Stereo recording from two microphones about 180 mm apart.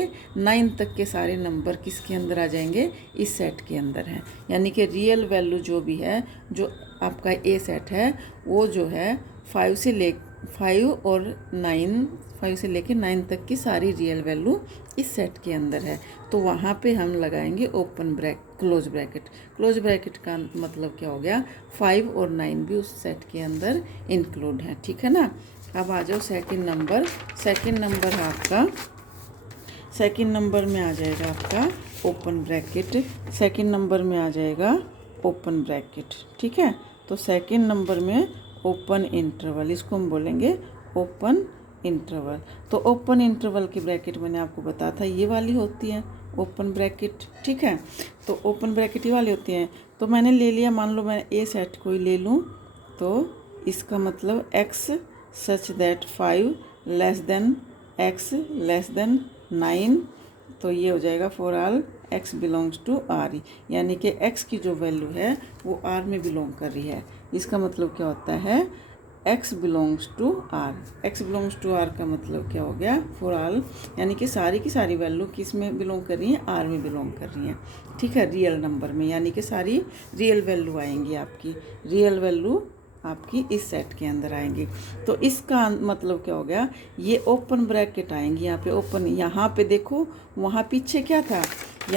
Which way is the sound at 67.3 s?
25° right (ahead or behind).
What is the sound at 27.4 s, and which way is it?
A woman's voice, 45° right (ahead or behind).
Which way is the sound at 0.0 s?
45° right (ahead or behind).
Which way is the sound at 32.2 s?
45° right (ahead or behind).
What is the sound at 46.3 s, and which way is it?
Speech, 35° right (ahead or behind).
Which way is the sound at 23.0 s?
45° right (ahead or behind).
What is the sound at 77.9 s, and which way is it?
Speech, 40° right (ahead or behind).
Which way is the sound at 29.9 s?
40° right (ahead or behind).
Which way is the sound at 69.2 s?
30° right (ahead or behind).